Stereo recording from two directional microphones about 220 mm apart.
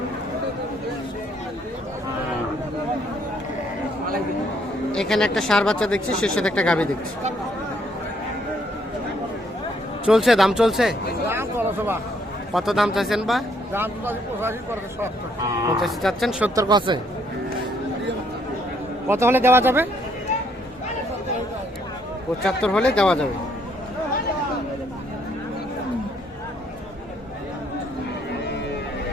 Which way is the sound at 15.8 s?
Centre (ahead or behind).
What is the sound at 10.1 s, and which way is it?
A man's voice, centre (ahead or behind).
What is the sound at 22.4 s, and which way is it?
Speech, 5° left (ahead or behind).